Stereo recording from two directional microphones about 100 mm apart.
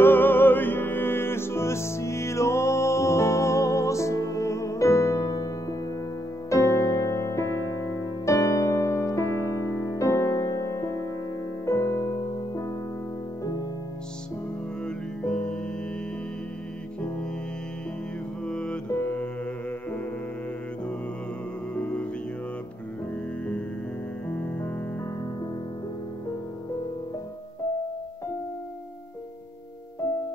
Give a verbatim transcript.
veuillez ce silence. Celui qui venait ne vient plus.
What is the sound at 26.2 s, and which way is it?
Music, 30° left (ahead or behind).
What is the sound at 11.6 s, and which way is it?
Music, 30° left (ahead or behind).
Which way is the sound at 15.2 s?
10° left (ahead or behind).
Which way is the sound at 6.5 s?
30° left (ahead or behind).